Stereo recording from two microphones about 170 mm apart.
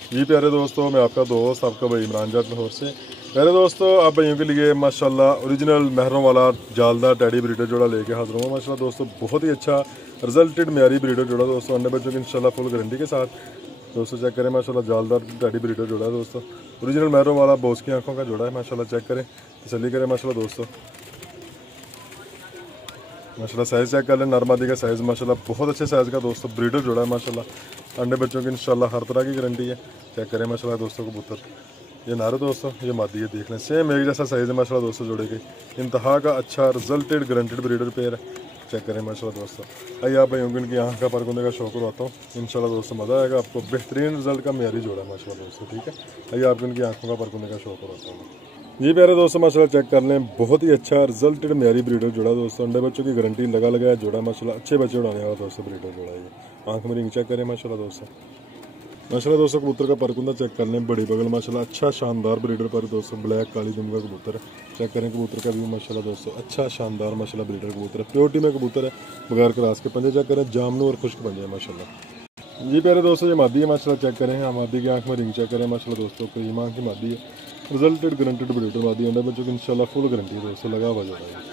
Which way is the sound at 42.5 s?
10° left (ahead or behind).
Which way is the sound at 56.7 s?
40° right (ahead or behind).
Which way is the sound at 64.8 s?
45° right (ahead or behind).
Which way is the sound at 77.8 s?
50° right (ahead or behind).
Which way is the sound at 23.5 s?
10° left (ahead or behind).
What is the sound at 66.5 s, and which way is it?
Speech, 40° right (ahead or behind).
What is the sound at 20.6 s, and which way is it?
Speech, 5° left (ahead or behind).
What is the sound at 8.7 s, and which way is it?
A man's voice, 20° left (ahead or behind).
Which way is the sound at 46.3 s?
15° left (ahead or behind).